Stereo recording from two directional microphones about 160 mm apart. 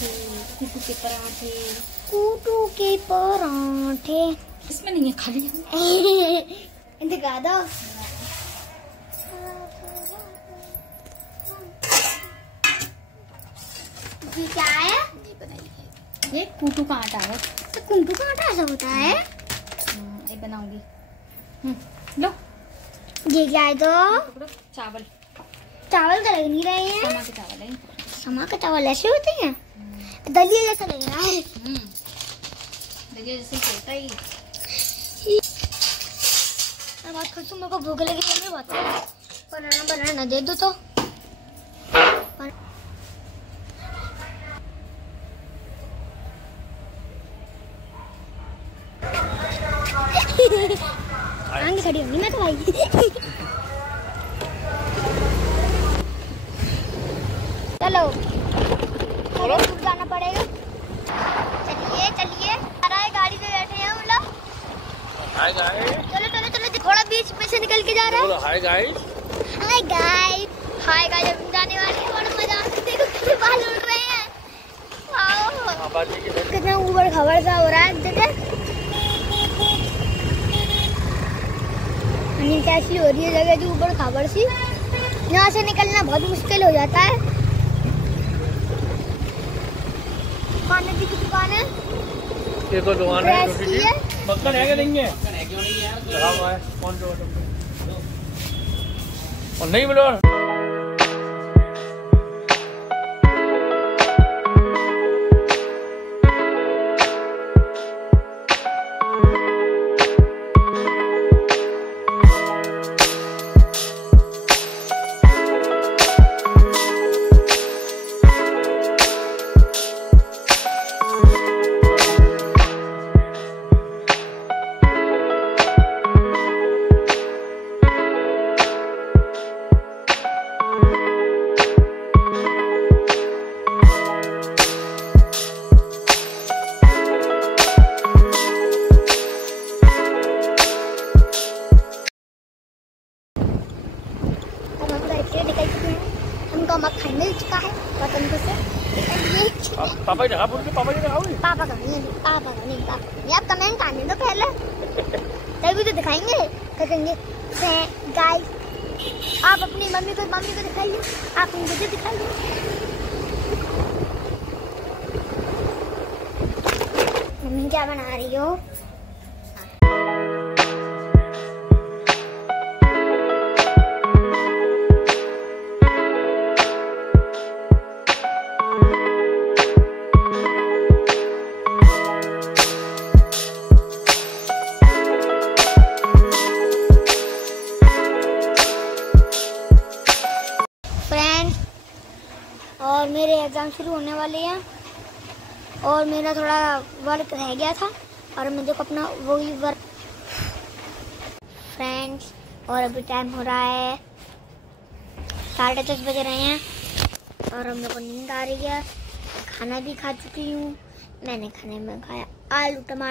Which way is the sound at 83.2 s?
Centre (ahead or behind).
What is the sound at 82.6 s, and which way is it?
Speech, 10° left (ahead or behind).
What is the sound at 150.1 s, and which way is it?
Speech, 5° left (ahead or behind).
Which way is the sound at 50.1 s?
25° left (ahead or behind).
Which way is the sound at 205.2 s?
15° left (ahead or behind).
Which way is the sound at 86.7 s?
5° left (ahead or behind).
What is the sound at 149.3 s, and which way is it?
Speech, 25° left (ahead or behind).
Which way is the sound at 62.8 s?
10° left (ahead or behind).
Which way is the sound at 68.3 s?
30° left (ahead or behind).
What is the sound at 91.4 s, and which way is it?
Speech, 25° left (ahead or behind).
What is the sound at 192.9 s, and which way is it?
A child's voice, 5° left (ahead or behind).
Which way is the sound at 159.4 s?
10° left (ahead or behind).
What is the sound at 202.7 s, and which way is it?
A child's voice, 10° left (ahead or behind).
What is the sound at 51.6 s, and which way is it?
Speech, 30° left (ahead or behind).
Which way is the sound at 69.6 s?
Centre (ahead or behind).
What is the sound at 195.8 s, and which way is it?
A child's voice, 5° left (ahead or behind).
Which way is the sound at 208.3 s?
10° left (ahead or behind).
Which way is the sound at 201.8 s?
Centre (ahead or behind).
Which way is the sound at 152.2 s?
35° left (ahead or behind).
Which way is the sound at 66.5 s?
5° left (ahead or behind).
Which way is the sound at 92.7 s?
5° left (ahead or behind).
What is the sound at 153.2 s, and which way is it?
Speech, 25° left (ahead or behind).